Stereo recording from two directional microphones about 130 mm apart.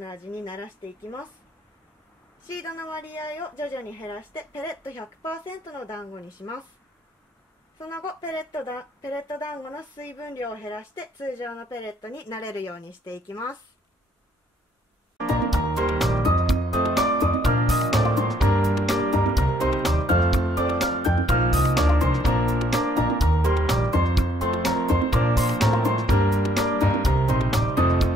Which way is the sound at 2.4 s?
20° left (ahead or behind).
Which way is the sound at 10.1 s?
25° left (ahead or behind).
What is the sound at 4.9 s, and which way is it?
Speech, 30° left (ahead or behind).